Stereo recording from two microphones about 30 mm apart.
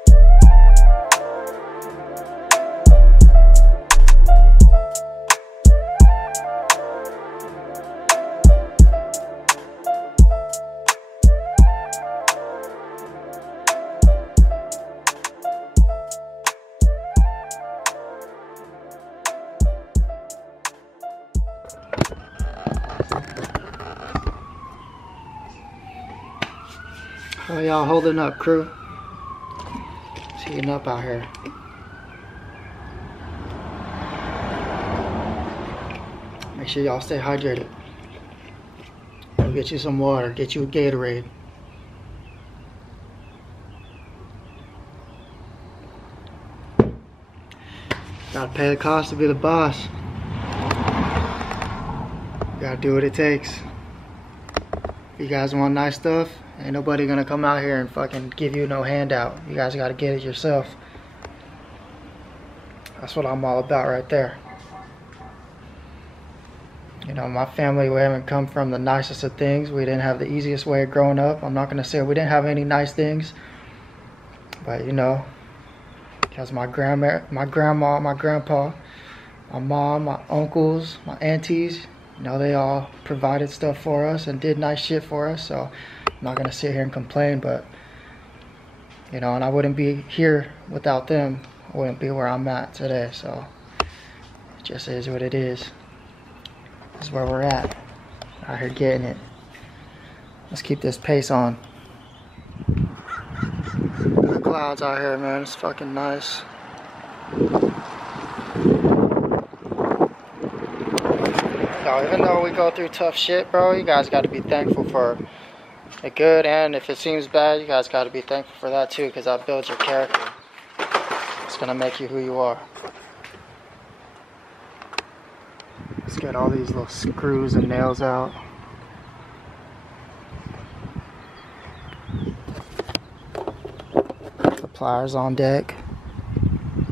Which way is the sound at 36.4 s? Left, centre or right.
Centre.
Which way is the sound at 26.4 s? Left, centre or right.
Centre.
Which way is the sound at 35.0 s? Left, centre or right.
Centre.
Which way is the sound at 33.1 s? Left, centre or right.
Left.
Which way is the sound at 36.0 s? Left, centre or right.
Centre.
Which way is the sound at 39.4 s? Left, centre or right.
Centre.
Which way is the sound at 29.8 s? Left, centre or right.
Centre.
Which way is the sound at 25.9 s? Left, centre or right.
Centre.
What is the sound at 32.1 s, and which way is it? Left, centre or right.
Train, centre.